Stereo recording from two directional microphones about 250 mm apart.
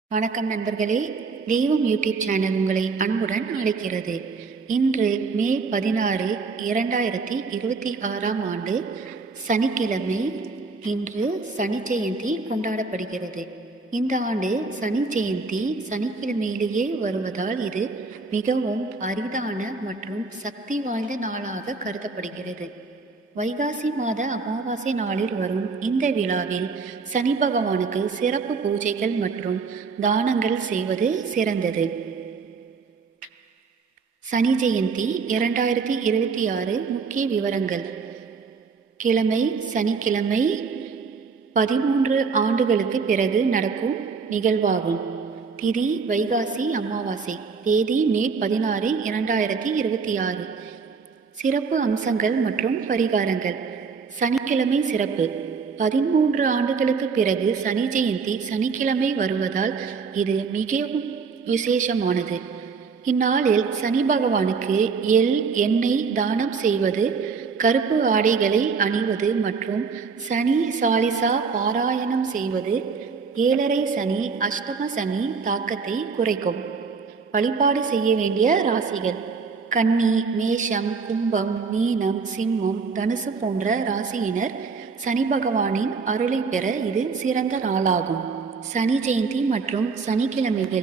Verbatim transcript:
வணக்கம் நண்பர்களே, தெய்வம் யூடியூப் சேனல் உங்களை அன்புடன் அழைக்கிறது. இன்று மே பதினாறு இரண்டாயிரத்தி இருபத்தி ஆறாம் ஆண்டு சனிக்கிழமை. இன்று சனி ஜெயந்தி கொண்டாடப்படுகிறது. இந்த ஆண்டு சனி ஜெயந்தி சனிக்கிழமையிலேயே வருவதால் இது மிகவும் அரிதான மற்றும் சக்தி வாய்ந்த நாளாக கருதப்படுகிறது. வைகாசி மாத அமாவாசை நாளில் வரும் இந்த விழாவில் சனி பகவானுக்கு சிறப்பு பூஜைகள் மற்றும் தானங்கள் செய்வது சிறந்தது. சனி ஜெயந்தி இரண்டாயிரத்தி இருபத்தி ஆறு முக்கிய விவரங்கள். கிழமை சனிக்கிழமை பதிமூன்று ஆண்டுகளுக்கு பிறகு நடக்கும் நிகழ்வாகும். திதி வைகாசி அமாவாசை. தேதி மே பதினாறு இரண்டாயிரத்தி இருபத்தி ஆறு. சிறப்பு அம்சங்கள் மற்றும் பரிகாரங்கள். சனிக்கிழமை சிறப்பு. பதிமூன்று ஆண்டுகளுக்கு பிறகு சனி ஜெயந்தி சனிக்கிழமை வருவதால் இது மிகவும் விசேஷமானது. இந்நாளில் சனி பகவானுக்கு எள் எண்ணெய் தானம் செய்வது, கருப்பு ஆடைகளை அணிவது மற்றும் சனி சாலிசா பாராயணம் செய்வது ஏழரை சனி அஷ்டம சனி தாக்கத்தை குறைக்கும். வழிபாடு செய்ய வேண்டிய ராசிகள். கன்னி, மேஷம், கும்பம், மீனம், சிம்மம், தனுசு போன்ற ராசியினர் சனி பகவானின் அருளை பெற இது சிறந்த நாளாகும். சனி ஜெயந்தி மற்றும் சனிக்கிழமைகள்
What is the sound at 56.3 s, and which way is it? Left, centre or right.
A woman's voice, right.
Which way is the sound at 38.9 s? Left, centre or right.
Right.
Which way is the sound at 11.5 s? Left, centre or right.
Right.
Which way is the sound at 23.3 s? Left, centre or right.
Right.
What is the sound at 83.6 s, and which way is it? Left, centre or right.
A woman's voice, right.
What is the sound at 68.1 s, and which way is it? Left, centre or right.
A woman's voice, right.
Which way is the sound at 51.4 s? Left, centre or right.
Right.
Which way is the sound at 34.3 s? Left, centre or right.
Right.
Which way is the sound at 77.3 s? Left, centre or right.
Right.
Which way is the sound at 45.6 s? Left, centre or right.
Right.